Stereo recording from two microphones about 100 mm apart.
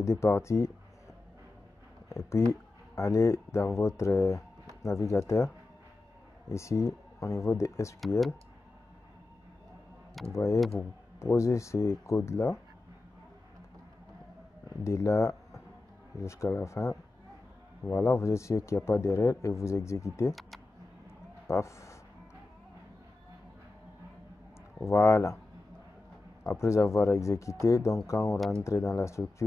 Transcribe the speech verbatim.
des parties et puis allez dans votre navigateur ici au niveau de S Q L. Vous voyez, vous posez ces codes là de là jusqu'à la fin. Voilà, vous êtes sûr qu'il n'y a pas d'erreur et vous exécutez. Paf. Voilà. Après avoir exécuté, donc quand on rentre dans la structure,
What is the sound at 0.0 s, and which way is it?
Speech, 30° left (ahead or behind).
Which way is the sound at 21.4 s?
30° left (ahead or behind).